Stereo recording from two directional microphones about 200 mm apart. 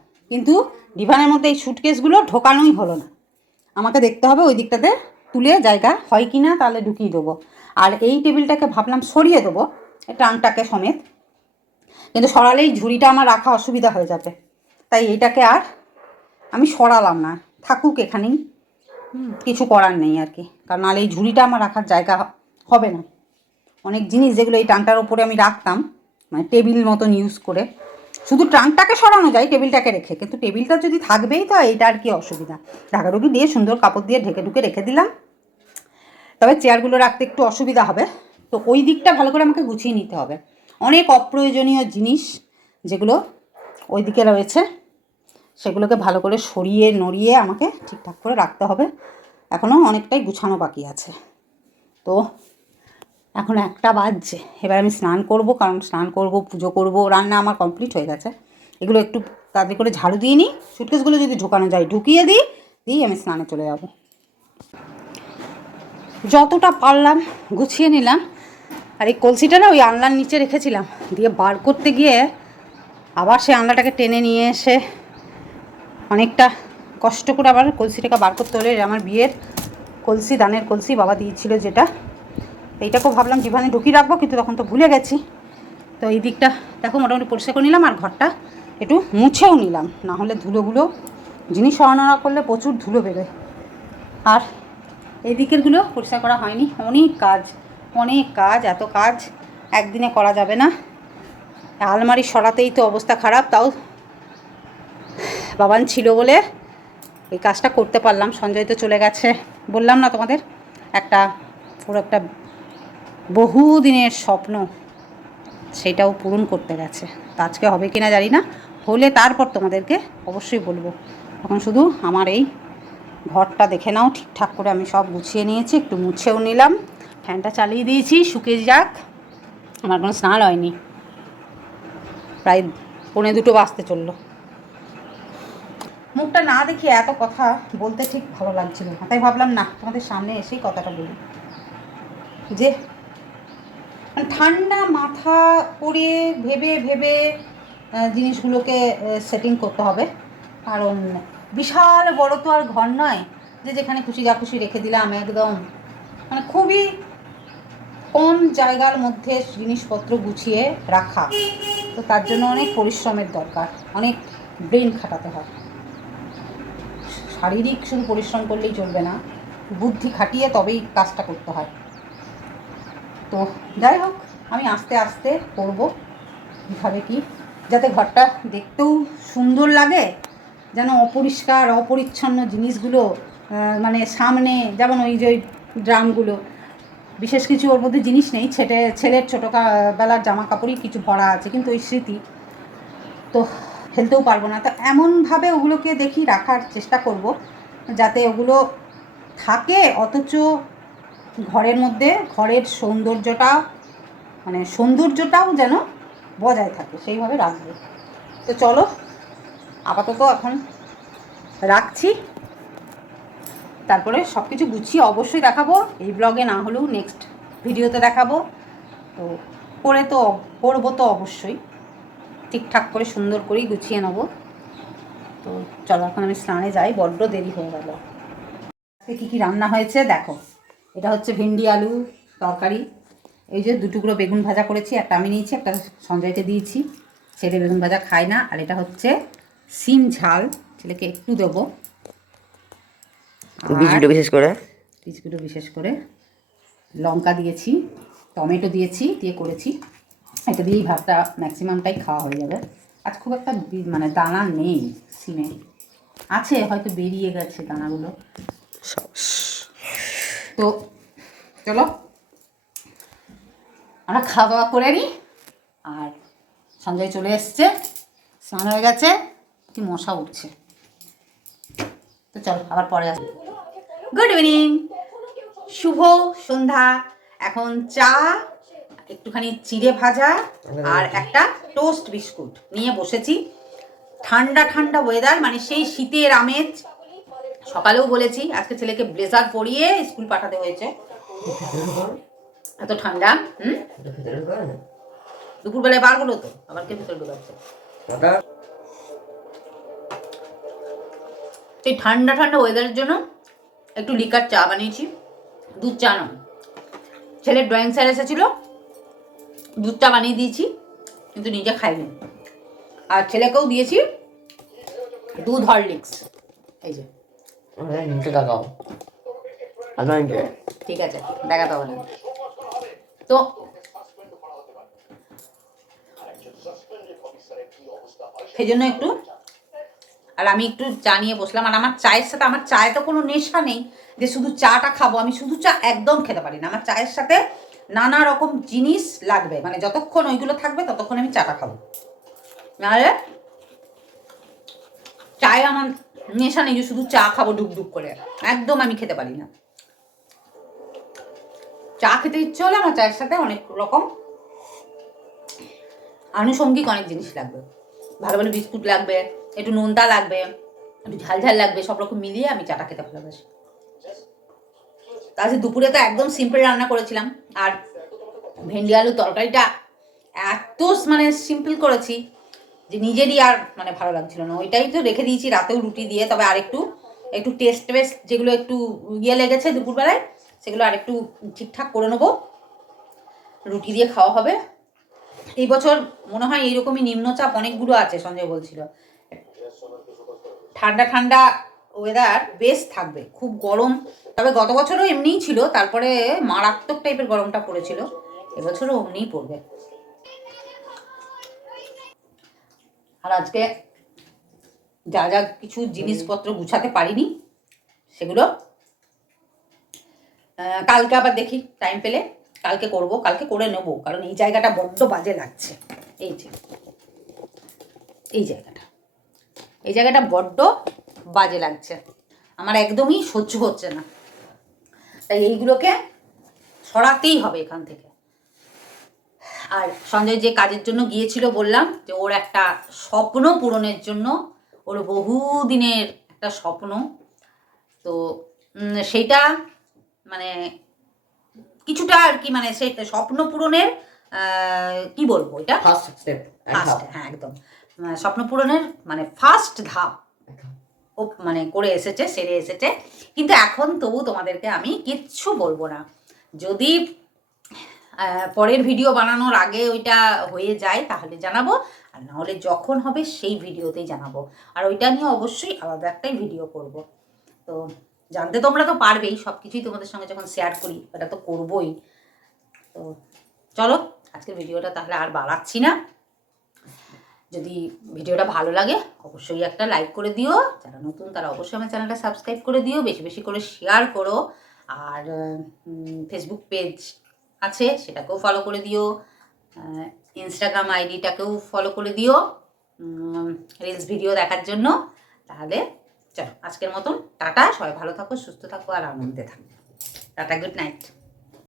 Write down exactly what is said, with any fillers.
কিন্তু ডিভানের মধ্যে এই সুটকেসগুলো ঢোকানোই হলো না। আমাকে দেখতে হবে ওই দিকটাতে তুলে জায়গা হয় কি না, তাহলে ঢুকিয়ে দেবো। আর এই টেবিলটাকে ভাবলাম সরিয়ে দেবো টাংটাকে সমেত, কিন্তু সরালেই ঝুড়িটা আমার রাখা অসুবিধা হয়ে যাবে, তাই এইটাকে আর আমি সরালাম না, থাকুক এখানেই, কিছু করার নেই আর কি। কারণ নাহলে এই ঝুড়িটা আমার রাখার জায়গা হবে না। অনেক জিনিস যেগুলো এই টাংটার ওপরে আমি রাখতাম, মানে টেবিল মতন ইউজ করে, শুধু ট্রাঙ্কটাকে সরানো যায় টেবিলটাকে রেখে, কিন্তু টেবিলটা যদি থাকবেই তো এইটা আর কি অসুবিধা। ঢাকাঢুকি দিয়ে সুন্দর কাপড় দিয়ে ঢেকে ঢুকে রেখে দিলাম। তবে চেয়ারগুলো রাখতে একটু অসুবিধা হবে, তো ওই দিকটা ভালো করে আমাকে গুছিয়ে নিতে হবে। অনেক অপ্রয়োজনীয় জিনিস যেগুলো ওই দিকে রয়েছে সেগুলোকে ভালো করে সরিয়ে নড়িয়ে আমাকে ঠিকঠাক করে রাখতে হবে। এখনও অনেকটাই গুছানো বাকি আছে। তো এখন একটা বাজছে, এবার আমি স্নান করব, কারণ স্নান করব, পুজো করব, রান্না আমার কমপ্লিট হয়ে গেছে। এগুলো একটু তাড়াতাড়ি করে ঝাড়ু দিয়ে নিই, সুটকেসগুলো যদি ঢোকানো যায় ঢুকিয়ে দিই, দিই আমি স্নানে চলে যাব। যতটা পারলাম গুছিয়ে নিলাম। আর এই কলসিটা না ওই আনলার নিচে রেখেছিলাম, দিয়ে বার করতে গিয়ে আবার সেই আনলাটাকে টেনে নিয়ে এসে অনেকটা কষ্ট করে আবার কলসিটাকে বার করতে হলে। আমার বিয়ের কলসি, দানের কলসি বাবা দিয়েছিল যেটা, এইটাকেও ভাবলাম ডিভানে ঢুকিয়ে রাখবো, কিন্তু তখন তো ভুলে গেছি। তো এই দিকটা দেখো মোটামুটি পরিষ্কার করে নিলাম, আর ঘরটা একটু মুছেও নিলাম, না হলে ধুলোগুলো জিনিস সরানো না করলে প্রচুর ধুলো বেরোয়। আর এই দিকেরগুলো পরিষ্কার করা হয়নি, অনেক কাজ অনেক কাজ, এত কাজ একদিনে করা যাবে না। আলমারি সরাতেই তো অবস্থা খারাপ, তাও বাবান ছিল বলে এই কাজটা করতে পারলাম। সঞ্জয় তো চলে গেছে, বললাম না তোমাদের, একটা পুরো একটা বহুদিনের স্বপ্ন, সেটাও পূরণ করতে গেছে। তা আজকে হবে কি না জানি না, হলে তারপর তোমাদেরকে অবশ্যই বলবো। এখন শুধু আমার এই ঘরটা দেখে নাও, ঠিকঠাক করে আমি সব গুছিয়ে নিয়েছি, একটু মুছেও নিলাম, ফ্যানটা চালিয়ে দিয়েছি শুকিয়ে যাক। আমার কোনো স্নান হয়নি, প্রায় পৌনে দুটো বাজতে চললো। মুখটা না দেখি এত কথা বলতে ঠিক ভালো লাগছিল না, তাই ভাবলাম না তোমাদের সামনে এসেই কথাটা বলি। যে ঠান্ডা মাথা করে ভেবে ভেবে জিনিসগুলোকে সেটিং করতে হবে, কারণ বিশাল বড় তো আর ঘর নয় যে যেখানে খুশি যা খুশি রেখে দিলাম। একদম মানে খুবই কম জায়গার মধ্যে জিনিসপত্র গুছিয়ে রাখা, তো তার জন্য অনেক পরিশ্রমের দরকার, অনেক ব্রেন খাটাতে হয়। শারীরিক শুধু পরিশ্রম করলেই চলবে না, বুদ্ধি খাটিয়ে তবেই কাজটা করতে হয়। তো যাই হোক, আমি আস্তে আস্তে করব, কীভাবে কি যাতে ঘরটা দেখতেও সুন্দর লাগে, যেন অপরিষ্কার অপরিচ্ছন্ন জিনিসগুলো মানে সামনে, যেমন ওই যে ড্রামগুলো, বিশেষ কিছু ওর মধ্যে জিনিস নেই, ছেলে ছেলের ছোটোবেলার জামা কাপড়ই কিছু ভরা আছে, কিন্তু ওই স্মৃতি তো ফেলতেও পারবো না। তো এমনভাবে ওগুলোকে দেখি রাখার চেষ্টা করব যাতে ওগুলো থাকে, অথচ ঘরের মধ্যে ঘরের সৌন্দর্যটা মানে সৌন্দর্যটাও যেন বজায় থাকে, সেইভাবে রাখবো। তো চলো আপাতত এখন রাখছি, তারপরে সব কিছু গুছিয়ে অবশ্যই দেখাবো, এই ব্লগে না হলেও নেক্সট ভিডিওতে দেখাবো। তো করে তো করবো তো অবশ্যই, ঠিকঠাক করে সুন্দর করেই গুছিয়ে নেব। তো চলো এখন আমি স্নানে যাই, বড্ড দেরি হয়ে গেল। আজকে কী কী রান্না হয়েছে দেখো। এটা হচ্ছে ভেন্ডি আলু তরকারি, এই যে দুটুকরো বেগুন ভাজা করেছি, একটা আমি নিয়েছি, একটা সঞ্জয়কে দিয়েছি, ছেলে বেগুন ভাজা খায় না। আর এটা হচ্ছে সিম ঝাল, ছেলেকে একটু দেবো, বীজগুলো বিশেষ করে বীজগুলো বিশেষ করে লঙ্কা দিয়েছি, টমেটো দিয়েছি, দিয়ে করেছি। এটা দিয়েই ভাতটা ম্যাক্সিমামটাই খাওয়া হয়ে যাবে। আজ খুব একটা মানে দানা নেই সিমে, আছে হয়তো বেরিয়ে গেছে দানাগুলো। তো চলো আমরা খাওয়া দাওয়া করে নিই, আর সঞ্জয় চলে এসছে, স্নান হয়ে গেছে, কি মশা উঠছে। তো চলো আবার পরে আসবো। গুড ইভিনিং, শুভ সন্ধ্যা। এখন চা, একটুখানি চিড়ে ভাজা আর একটা টোস্ট বিস্কুট নিয়ে বসেছি। ঠান্ডা ঠান্ডা ওয়েদার, মানে সেই শীতের আমেজ। সকালেও বলেছি আজকে ছেলেকে ব্লেজার পরিয়ে স্কুল পাঠাতে হয়েছে, এত ঠান্ডা। হুম দুপুরবেলায় বার হলো তো, আবার কে ভিতরে ঢুকাচ্ছে। সেই ঠান্ডা ঠান্ডা ওয়েদারের জন্য একটু লিকার চা বানিয়েছি, দুধ চা নয়। ছেলের ড্রয়িং স্যার এসেছিলো, দুধটা বানিয়ে দিয়েছি, কিন্তু নিজে খাইনি। আর ছেলেকেও দিয়েছি দুধ হরলিক্স। এই যে ঠিক আছে, দেখাতে হবে না। তো সেই জন্য একটু, আর আমি একটু চা নিয়ে বসলাম। আর আমার চায়ের সাথে, আমার চায়ে তো কোনো নেশা নেই যে শুধু চাটা খাবো, আমি শুধু চা একদম খেতে পারি না। আমার চায়ের সাথে নানা রকম জিনিস লাগবে, মানে যতক্ষণ ওইগুলো থাকবে ততক্ষণ আমি চাটা খাবো। নাহলে চায়ে আমার নেশা নেই যে শুধু চা খাবো ডুব ডুব করে, একদম আমি খেতে পারি না। চা খেতে ইচ্ছে হলে আমার চায়ের সাথে অনেক রকম আনুষঙ্গিক অনেক জিনিস লাগবে। ভালো ভালো বিস্কুট লাগবে, একটু নোনতা লাগবে, একটু ঝাল ঝাল লাগবে, সব রকম মিলিয়ে আমি চাটা খেতে ভালোবাসি। তাহলে দুপুরে তো একদম সিম্পল রান্না করেছিলাম, আর ভেন্ডি আলু তরকারিটা এত মানে সিম্পল করেছি যে নিজেরই আর মানে ভালো লাগছিল না। ওইটাই তো রেখে দিয়েছি রাতেও রুটি দিয়ে। তবে আর একটু একটু টেস্ট বেস্ট যেগুলো একটু ইয়ে লেগেছে দুপুরবেলায়, সেগুলো আর একটু ঠিকঠাক করে নেবো, রুটি দিয়ে খাওয়া হবে। এই বছর মনে হয় এইরকমই নিম্নচাপ অনেকগুলো আছে, সঞ্জয় বলছিল। ঠান্ডা ঠান্ডা ওয়েদার বেশ থাকবে, খুব গরম। তবে গত বছরও এমনিই ছিল, তারপরে মারাত্মক টাইপের গরমটা পড়েছিল, এবছরও অমনিই পড়বে। আর আজকে যা যা কিছু জিনিসপত্র গুছাতে পারিনি সেগুলো কালকে আবার দেখি, টাইম পেলে কালকে করব, কালকে করে নেব। কারণ এই জায়গাটা বড্ড বাজে লাগছে, এই যে এই জায়গাটা এই জায়গাটা বড্ড বাজে লাগছে, আমার একদমই সহ্য হচ্ছে না। তাই এইগুলোকে সরাতেই হবে এখান থেকে। আর সঞ্জয় যে কাজের জন্য গিয়েছিল বললাম যে ওর একটা স্বপ্ন পূরণের জন্য, ওর বহুদিনের একটা স্বপ্ন, তো সেইটা মানে কিছুটা আর কি, মানে সেই স্বপ্ন পূরণের কি বলবো, এটা ফার্স্ট স্টেপ, হ্যাঁ একদম স্বপ্ন পূরণের মানে ফার্স্ট ধাপ ও মানে করে এসেছে, সেরে এসেছে। কিন্তু এখন তবু তোমাদেরকে আমি কিচ্ছু বলবো না। যদি পরের ভিডিও বানানোর আগে ওইটা হয়ে যায় তাহলে জানাবো, আর নাহলে যখন হবে সেই ভিডিওতেই জানাবো। আর ওইটা নিয়ে অবশ্যই আলাদা একটাই ভিডিও করব। তো জানতে তোমরা তো পারবেই, সব কিছুই তোমাদের সঙ্গে যখন শেয়ার করি ওটা তো করবোই। তো চলো আজকের ভিডিওটা তাহলে আর বাড়াচ্ছি না। যদি ভিডিওটা ভালো লাগে অবশ্যই একটা লাইক করে দিও, যারা নতুন তারা অবশ্যই আমার চ্যানেলটা সাবস্ক্রাইব করে দিও, বেশি বেশি করে শেয়ার করো। আর ফেসবুক পেজ আছে সেটাকেও ফলো করে দিও, ইনস্টাগ্রাম আইডিটাকেও ফলো করে দিও রিলস ভিডিও দেখার জন্য। তাহলে চলো আজকের মতন টাটা, সবাই ভালো থাকো, সুস্থ থাকো আর আনন্দে থাকো। Tata, good night.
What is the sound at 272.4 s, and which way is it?
Speech, 5° right (ahead or behind).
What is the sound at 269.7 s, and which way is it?
Speech, 5° right (ahead or behind).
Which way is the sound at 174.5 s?
20° left (ahead or behind).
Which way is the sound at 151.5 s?
15° left (ahead or behind).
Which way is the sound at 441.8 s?
Centre (ahead or behind).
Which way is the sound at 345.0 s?
Centre (ahead or behind).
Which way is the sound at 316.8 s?
40° right (ahead or behind).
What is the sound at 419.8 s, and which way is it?
Speech, 40° left (ahead or behind).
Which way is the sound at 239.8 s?
55° right (ahead or behind).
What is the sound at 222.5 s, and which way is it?
A woman's voice, 5° left (ahead or behind).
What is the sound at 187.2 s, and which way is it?
A woman's voice, 10° left (ahead or behind).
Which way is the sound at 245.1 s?
50° right (ahead or behind).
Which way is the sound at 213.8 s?
10° left (ahead or behind).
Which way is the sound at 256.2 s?
5° right (ahead or behind).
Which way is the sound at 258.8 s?
Centre (ahead or behind).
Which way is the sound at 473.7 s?
Centre (ahead or behind).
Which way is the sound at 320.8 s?
30° right (ahead or behind).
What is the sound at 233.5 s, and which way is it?
A woman's voice, 45° right (ahead or behind).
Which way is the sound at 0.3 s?
20° left (ahead or behind).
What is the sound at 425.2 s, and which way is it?
A woman's voice, 15° right (ahead or behind).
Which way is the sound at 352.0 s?
Centre (ahead or behind).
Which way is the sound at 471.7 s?
Centre (ahead or behind).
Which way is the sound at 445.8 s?
55° left (ahead or behind).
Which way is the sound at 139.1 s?
15° left (ahead or behind).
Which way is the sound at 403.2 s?
Centre (ahead or behind).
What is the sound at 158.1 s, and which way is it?
A woman's voice, 20° left (ahead or behind).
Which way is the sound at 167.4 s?
20° left (ahead or behind).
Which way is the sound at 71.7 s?
5° left (ahead or behind).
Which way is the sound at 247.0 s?
45° right (ahead or behind).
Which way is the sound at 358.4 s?
Centre (ahead or behind).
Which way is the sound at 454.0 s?
Centre (ahead or behind).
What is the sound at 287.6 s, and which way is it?
A woman's voice, 5° left (ahead or behind).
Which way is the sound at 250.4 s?
35° right (ahead or behind).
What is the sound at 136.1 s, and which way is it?
A woman's voice, 15° left (ahead or behind).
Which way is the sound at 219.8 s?
5° left (ahead or behind).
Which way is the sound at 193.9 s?
20° left (ahead or behind).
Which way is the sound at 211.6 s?
10° left (ahead or behind).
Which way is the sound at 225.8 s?
5° left (ahead or behind).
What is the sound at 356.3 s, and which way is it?
A woman's voice, centre (ahead or behind).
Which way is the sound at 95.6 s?
10° left (ahead or behind).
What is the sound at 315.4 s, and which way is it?
Speech, 20° right (ahead or behind).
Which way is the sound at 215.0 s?
10° left (ahead or behind).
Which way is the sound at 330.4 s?
Centre (ahead or behind).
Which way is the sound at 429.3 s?
Centre (ahead or behind).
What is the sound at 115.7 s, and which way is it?
A woman's voice, centre (ahead or behind).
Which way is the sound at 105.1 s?
Centre (ahead or behind).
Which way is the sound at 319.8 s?
10° right (ahead or behind).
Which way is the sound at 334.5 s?
Centre (ahead or behind).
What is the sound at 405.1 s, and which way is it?
Speech, 5° right (ahead or behind).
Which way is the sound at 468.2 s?
Centre (ahead or behind).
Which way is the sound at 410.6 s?
Centre (ahead or behind).